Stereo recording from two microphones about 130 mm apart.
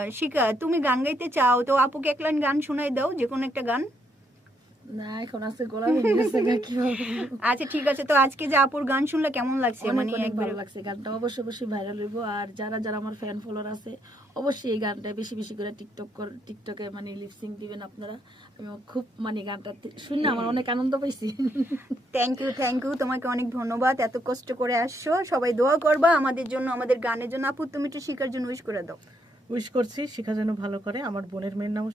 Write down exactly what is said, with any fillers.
শিখা, তুমি গান গাইতে চাও তো আপুকে এক লাইন গান শোনাই দাও, যে কোনো একটা গান। না এখন আছে গলা ভেঙে গেছে কি বলবো। আচ্ছা ঠিক আছে, তো আজকে যে আপুর গান শুনলে কেমন লাগছে? মানে অনেক ভালো লাগছে, গানটা অবশ্যই অবশ্যই ভাইরাল হইব। আর যারা যারা আমার ফ্যান ফলোয়ার আছে অবশ্যই এই গানটা বেশি বেশি করে টিকটক টিকটকে মানে লিপসিং দিবেন আপনারা। আমি খুব মানে গানটা শুনে আমার অনেক আনন্দ পাইছি। থ্যাংক ইউ থ্যাংক ইউ, তোমাকে অনেক ধন্যবাদ, এত কষ্ট করে আসছো। সবাই দোয়া করবা আমাদের জন্য, আমাদের গানের জন্য। আপু তুমি একটু শিখার জন্য উইশ করে দাও। উইশ করছি শিখা যেন ভালো করে। আমার বোনের মেয়ের নাম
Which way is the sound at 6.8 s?
10° right (ahead or behind).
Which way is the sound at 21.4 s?
20° right (ahead or behind).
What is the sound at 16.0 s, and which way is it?
A woman's voice, 35° right (ahead or behind).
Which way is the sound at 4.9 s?
30° right (ahead or behind).